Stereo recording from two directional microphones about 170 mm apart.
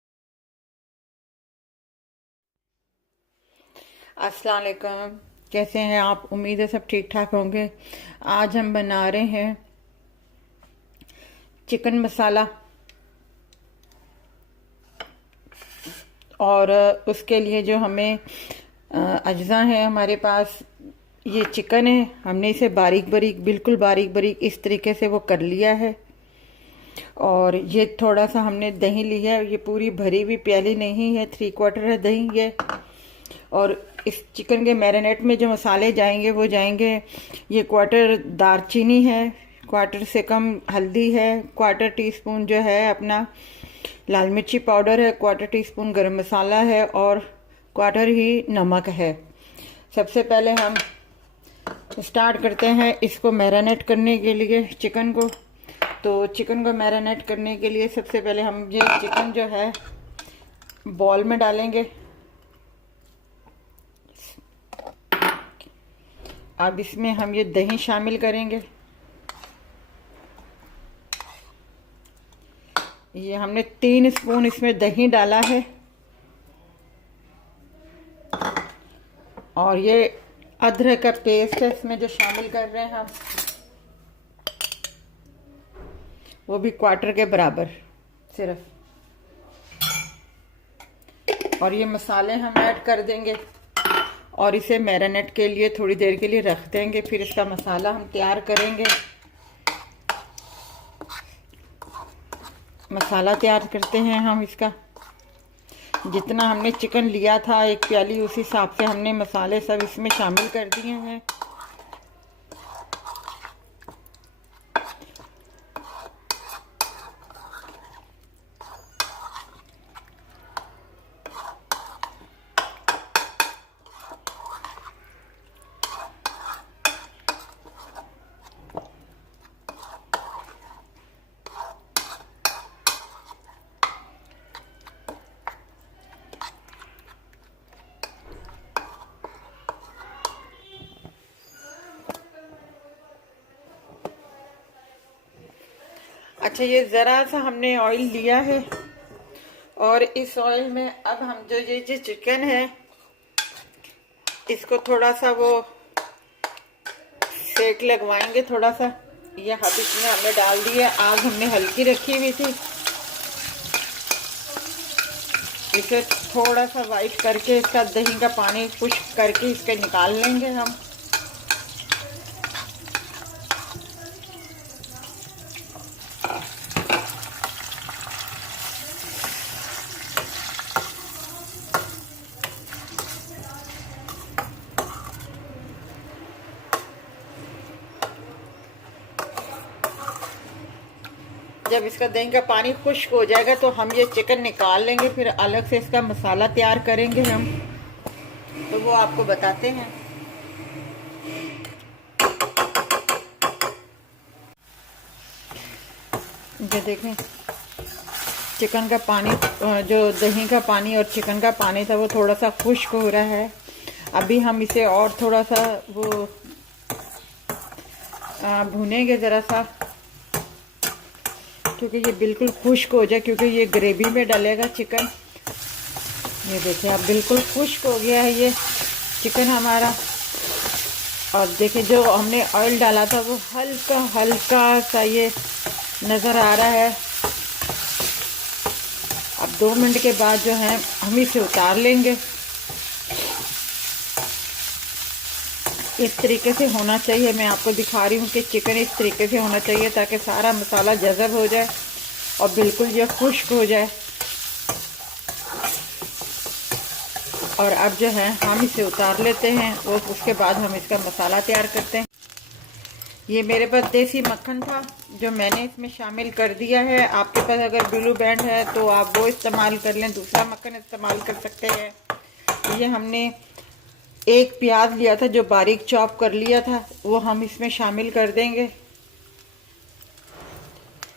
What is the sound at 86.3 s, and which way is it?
A woman's voice, 50° left (ahead or behind).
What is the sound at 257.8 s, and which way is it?
A woman's voice, 45° left (ahead or behind).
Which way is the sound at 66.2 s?
50° left (ahead or behind).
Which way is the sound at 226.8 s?
35° left (ahead or behind).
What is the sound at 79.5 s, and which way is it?
Speech, 50° left (ahead or behind).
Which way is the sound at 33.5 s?
45° left (ahead or behind).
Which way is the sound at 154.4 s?
50° left (ahead or behind).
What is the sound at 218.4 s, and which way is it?
Speech, 50° left (ahead or behind).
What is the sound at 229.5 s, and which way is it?
Frying, 40° left (ahead or behind).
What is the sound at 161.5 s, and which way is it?
A woman's voice, 45° left (ahead or behind).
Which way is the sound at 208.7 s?
45° left (ahead or behind).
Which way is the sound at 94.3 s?
50° left (ahead or behind).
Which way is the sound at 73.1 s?
50° left (ahead or behind).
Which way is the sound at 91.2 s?
40° left (ahead or behind).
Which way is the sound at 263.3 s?
50° left (ahead or behind).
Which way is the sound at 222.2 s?
45° left (ahead or behind).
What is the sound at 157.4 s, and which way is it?
A woman's voice, 45° left (ahead or behind).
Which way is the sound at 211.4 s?
40° left (ahead or behind).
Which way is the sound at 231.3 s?
35° left (ahead or behind).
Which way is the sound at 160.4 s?
40° left (ahead or behind).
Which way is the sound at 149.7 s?
55° left (ahead or behind).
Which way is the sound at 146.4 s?
50° left (ahead or behind).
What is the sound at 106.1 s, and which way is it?
Speech, 45° left (ahead or behind).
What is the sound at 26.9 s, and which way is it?
Speech, 50° left (ahead or behind).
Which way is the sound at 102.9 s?
45° left (ahead or behind).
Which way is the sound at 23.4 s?
45° left (ahead or behind).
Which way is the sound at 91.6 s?
60° left (ahead or behind).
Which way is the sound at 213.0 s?
45° left (ahead or behind).